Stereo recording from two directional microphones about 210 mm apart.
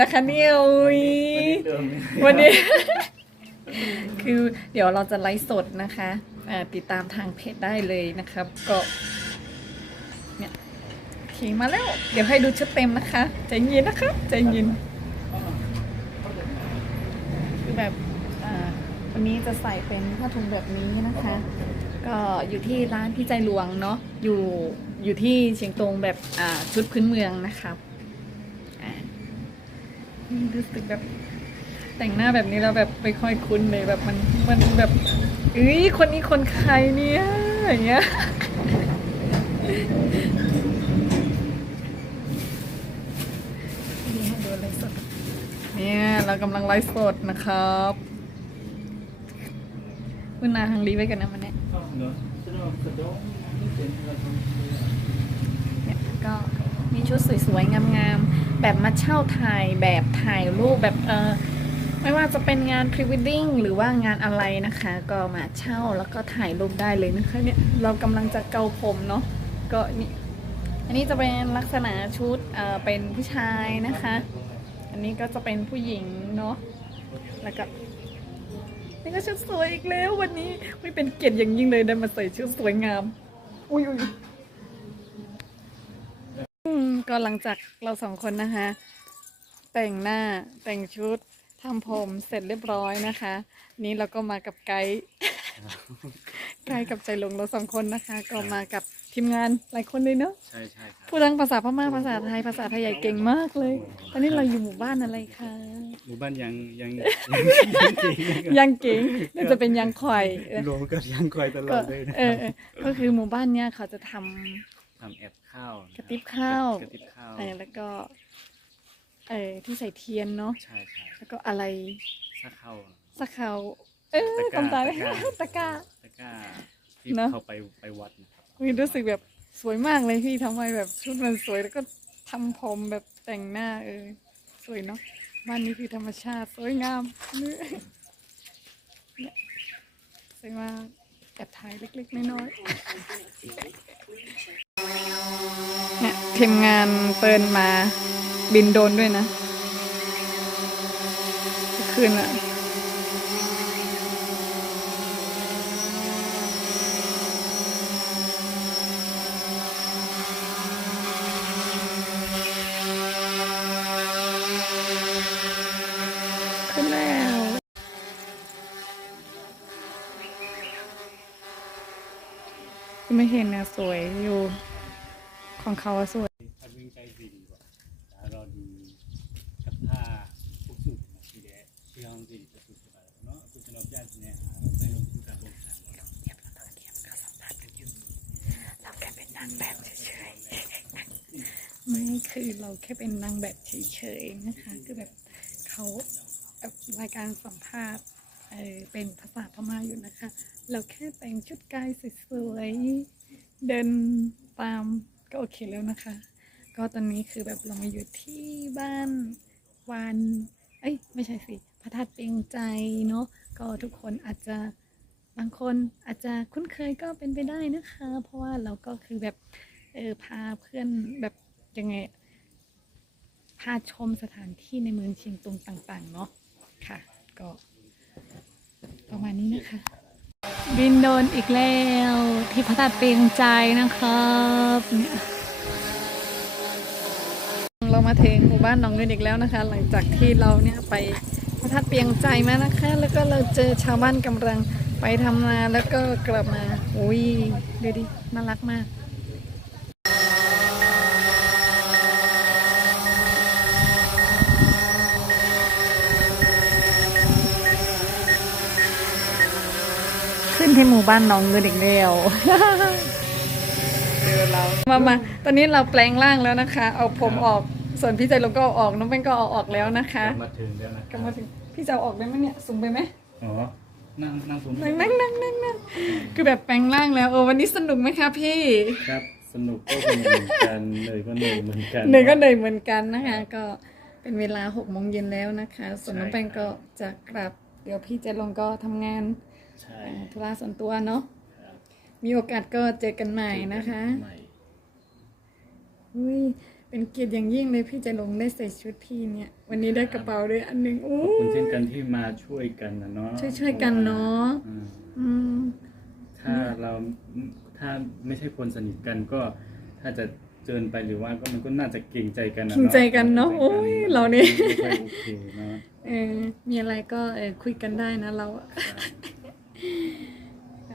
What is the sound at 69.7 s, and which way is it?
A woman's voice, 5° right (ahead or behind).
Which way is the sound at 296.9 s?
70° right (ahead or behind).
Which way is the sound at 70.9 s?
5° left (ahead or behind).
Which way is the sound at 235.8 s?
20° right (ahead or behind).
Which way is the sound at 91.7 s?
5° right (ahead or behind).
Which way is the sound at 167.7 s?
20° left (ahead or behind).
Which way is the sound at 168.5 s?
15° left (ahead or behind).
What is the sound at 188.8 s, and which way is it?
Dog, 10° right (ahead or behind).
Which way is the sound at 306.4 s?
10° right (ahead or behind).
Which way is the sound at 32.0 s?
5° right (ahead or behind).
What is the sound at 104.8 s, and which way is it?
A woman's voice, 5° left (ahead or behind).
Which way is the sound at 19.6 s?
15° left (ahead or behind).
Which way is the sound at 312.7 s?
Centre (ahead or behind).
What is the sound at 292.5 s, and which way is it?
A woman's voice, 70° right (ahead or behind).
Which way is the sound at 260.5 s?
10° right (ahead or behind).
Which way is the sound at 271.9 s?
10° right (ahead or behind).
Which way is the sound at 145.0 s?
Centre (ahead or behind).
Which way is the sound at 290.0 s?
15° right (ahead or behind).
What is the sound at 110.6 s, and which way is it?
Speech, 15° right (ahead or behind).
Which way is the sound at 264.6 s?
Centre (ahead or behind).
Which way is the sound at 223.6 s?
5° right (ahead or behind).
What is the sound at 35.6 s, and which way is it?
A woman's voice, centre (ahead or behind).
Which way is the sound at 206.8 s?
Centre (ahead or behind).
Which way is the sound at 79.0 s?
15° right (ahead or behind).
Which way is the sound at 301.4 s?
10° right (ahead or behind).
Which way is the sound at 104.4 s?
10° right (ahead or behind).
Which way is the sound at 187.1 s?
10° right (ahead or behind).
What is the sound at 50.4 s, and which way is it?
Speech, 5° right (ahead or behind).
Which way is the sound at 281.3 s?
Centre (ahead or behind).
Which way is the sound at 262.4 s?
25° right (ahead or behind).